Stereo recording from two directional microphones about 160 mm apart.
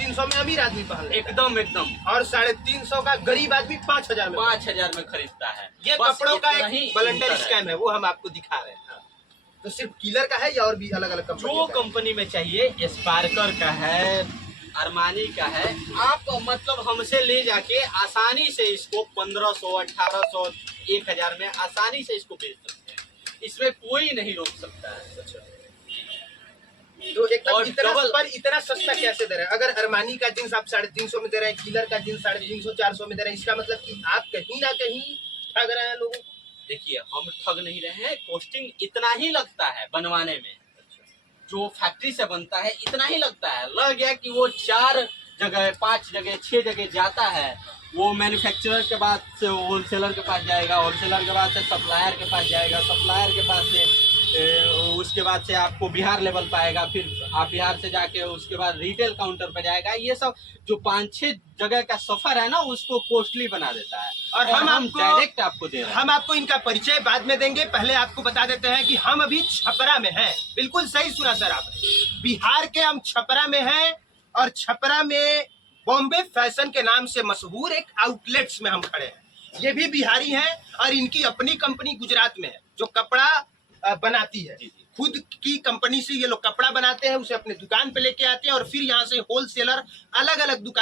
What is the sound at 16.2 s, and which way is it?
A man's voice, 10° left (ahead or behind).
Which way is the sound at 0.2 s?
10° left (ahead or behind).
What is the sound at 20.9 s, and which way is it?
Speech, 20° left (ahead or behind).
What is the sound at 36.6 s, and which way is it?
Speech, 20° left (ahead or behind).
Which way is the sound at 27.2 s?
15° left (ahead or behind).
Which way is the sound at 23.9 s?
15° left (ahead or behind).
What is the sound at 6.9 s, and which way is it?
A man's voice, centre (ahead or behind).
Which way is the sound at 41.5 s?
15° left (ahead or behind).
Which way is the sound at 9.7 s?
5° left (ahead or behind).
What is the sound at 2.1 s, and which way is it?
A man's voice, centre (ahead or behind).